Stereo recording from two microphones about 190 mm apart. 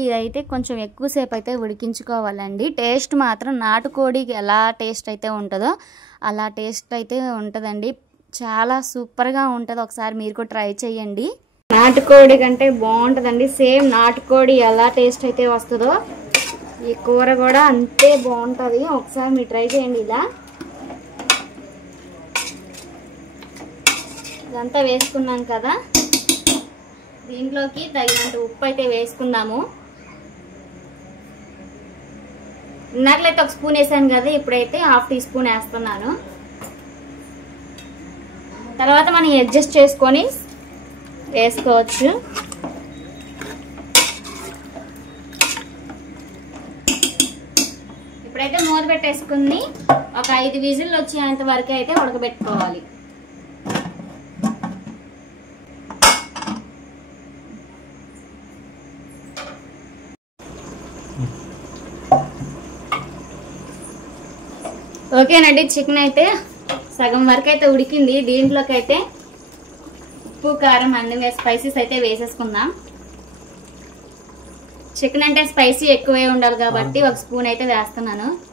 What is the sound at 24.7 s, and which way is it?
Speech, 30° right (ahead or behind).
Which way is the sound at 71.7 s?
30° right (ahead or behind).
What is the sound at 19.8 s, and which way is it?
Speech, 25° right (ahead or behind).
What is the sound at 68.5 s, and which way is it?
A woman's voice, 35° right (ahead or behind).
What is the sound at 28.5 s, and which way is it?
A woman's voice, 35° right (ahead or behind).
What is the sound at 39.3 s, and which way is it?
A woman's voice, 30° right (ahead or behind).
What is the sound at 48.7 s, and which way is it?
A woman's voice, 50° right (ahead or behind).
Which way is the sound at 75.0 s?
40° right (ahead or behind).